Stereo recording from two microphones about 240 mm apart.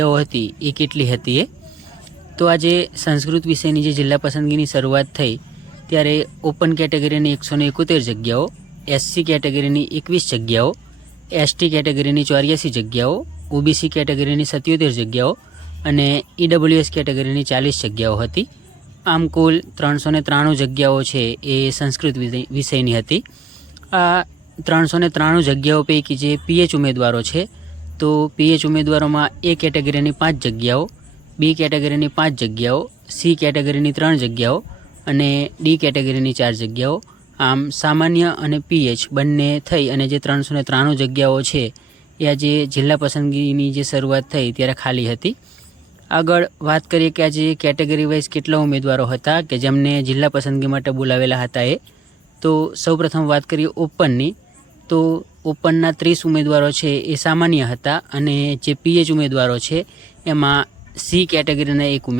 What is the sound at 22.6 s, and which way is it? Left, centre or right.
Speech, centre.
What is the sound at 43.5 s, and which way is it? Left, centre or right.
Speech, centre.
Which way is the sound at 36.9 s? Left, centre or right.
Centre.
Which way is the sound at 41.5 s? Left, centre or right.
Centre.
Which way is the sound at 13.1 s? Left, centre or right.
Right.